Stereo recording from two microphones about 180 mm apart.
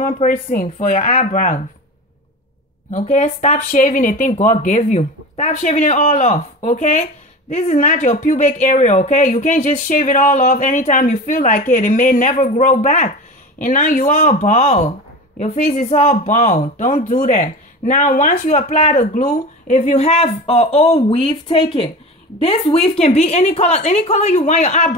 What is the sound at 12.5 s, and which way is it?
Speech, 45° left (ahead or behind).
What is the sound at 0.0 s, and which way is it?
Speech, 50° left (ahead or behind).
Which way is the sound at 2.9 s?
40° left (ahead or behind).